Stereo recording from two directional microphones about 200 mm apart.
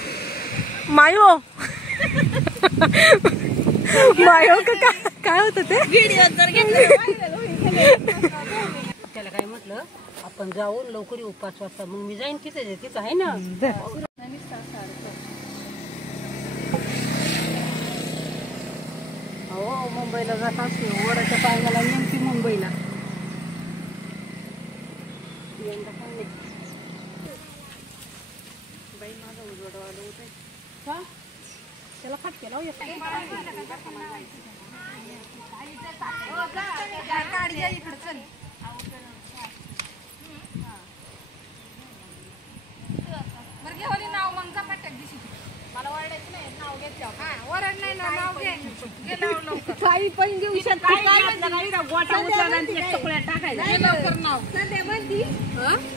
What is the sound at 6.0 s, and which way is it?
Speech, 55° left (ahead or behind).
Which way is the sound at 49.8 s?
25° right (ahead or behind).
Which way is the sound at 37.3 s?
15° left (ahead or behind).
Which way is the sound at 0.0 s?
50° left (ahead or behind).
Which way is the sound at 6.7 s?
10° left (ahead or behind).